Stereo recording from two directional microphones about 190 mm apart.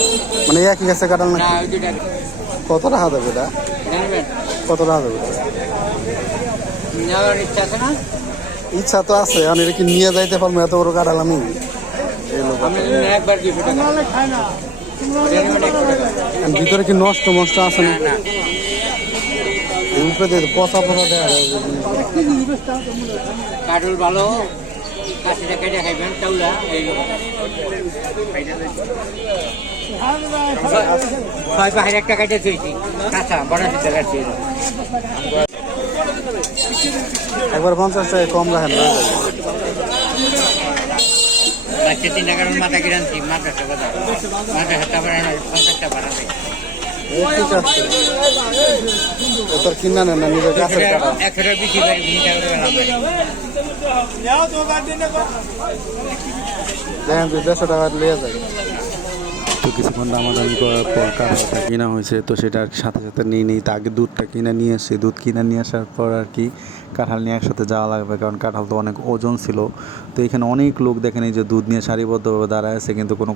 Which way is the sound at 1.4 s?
30° left (ahead or behind).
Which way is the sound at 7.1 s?
25° left (ahead or behind).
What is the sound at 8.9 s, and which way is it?
A man's voice, 15° left (ahead or behind).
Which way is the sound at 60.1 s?
50° right (ahead or behind).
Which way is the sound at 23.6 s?
30° left (ahead or behind).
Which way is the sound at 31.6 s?
20° left (ahead or behind).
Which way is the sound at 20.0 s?
15° left (ahead or behind).